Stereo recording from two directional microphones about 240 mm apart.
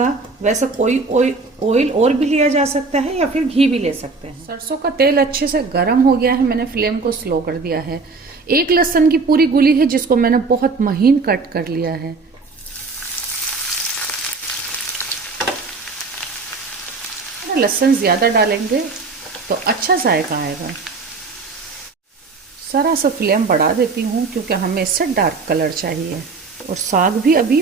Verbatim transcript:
वैसा कोई ऑयल और भी लिया जा सकता है या फिर घी भी ले सकते हैं। सरसों का तेल अच्छे से गर्म हो गया है, मैंने फ्लेम को स्लो कर दिया है। एक लहसुन की पूरी गुली है जिसको मैंने बहुत महीन कट कर लिया है। लहसुन ज़्यादा डालेंगे तो अच्छा जायका आएगा। ज़रा सा फ्लेम बढ़ा देती हूँ क्योंकि हमें इससे डार्क कलर चाहिए। और साग भी अभी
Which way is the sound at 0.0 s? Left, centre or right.
Right.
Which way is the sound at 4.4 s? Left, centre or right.
Right.